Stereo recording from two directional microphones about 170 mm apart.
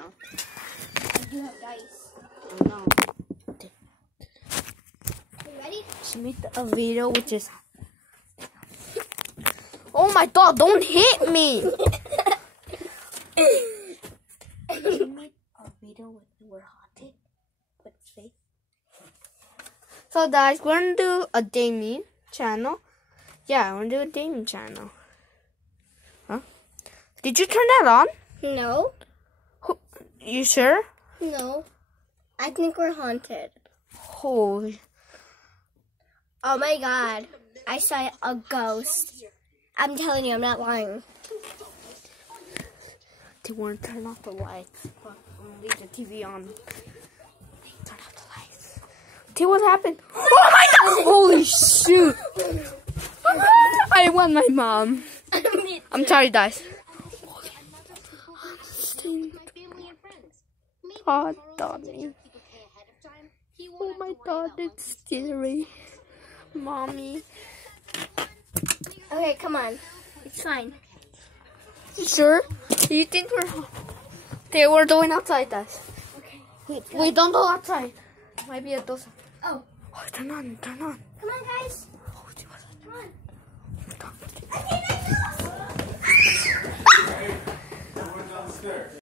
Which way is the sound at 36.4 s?
Centre (ahead or behind).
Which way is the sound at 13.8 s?
5° right (ahead or behind).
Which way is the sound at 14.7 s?
20° left (ahead or behind).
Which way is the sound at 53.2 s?
5° right (ahead or behind).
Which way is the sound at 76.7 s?
35° right (ahead or behind).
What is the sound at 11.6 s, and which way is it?
Giggle, 25° right (ahead or behind).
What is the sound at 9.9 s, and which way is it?
Speech, 20° left (ahead or behind).